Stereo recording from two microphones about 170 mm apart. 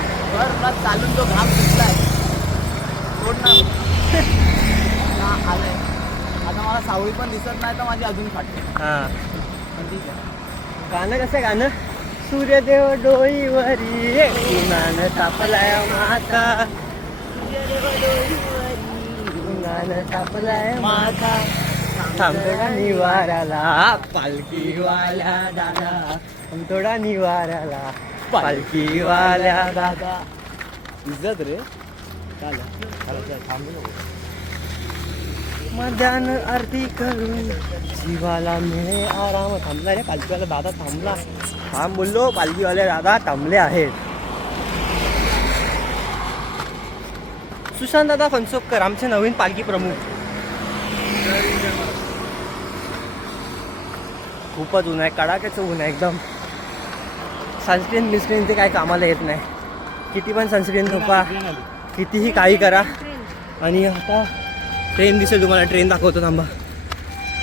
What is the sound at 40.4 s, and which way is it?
Speech, 35° left (ahead or behind).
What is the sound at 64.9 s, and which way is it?
Speech, 90° left.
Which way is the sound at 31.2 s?
35° left (ahead or behind).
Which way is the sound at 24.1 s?
80° right.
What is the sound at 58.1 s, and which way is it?
Speech, 20° left (ahead or behind).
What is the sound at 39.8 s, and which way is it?
Speech, 50° left (ahead or behind).